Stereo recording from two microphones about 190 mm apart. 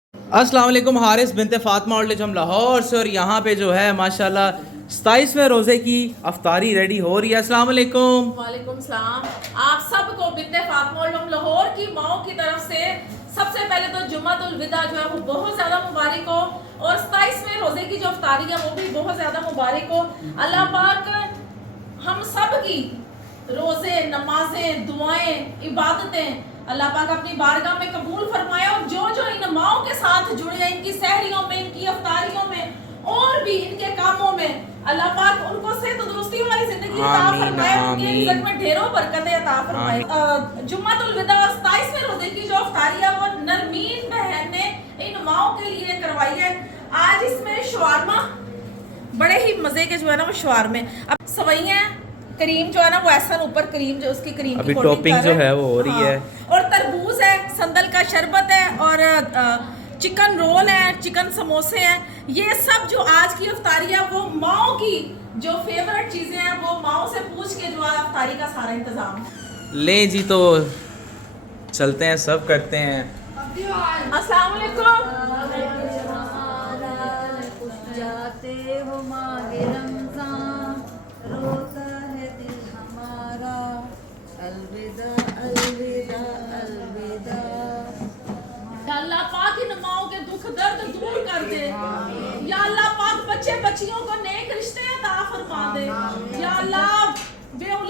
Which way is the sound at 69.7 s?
5° left (ahead or behind).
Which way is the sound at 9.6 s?
25° right (ahead or behind).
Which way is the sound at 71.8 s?
5° left (ahead or behind).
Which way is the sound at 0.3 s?
Centre (ahead or behind).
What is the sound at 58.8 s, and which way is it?
A woman's voice, 75° right (ahead or behind).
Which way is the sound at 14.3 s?
20° right (ahead or behind).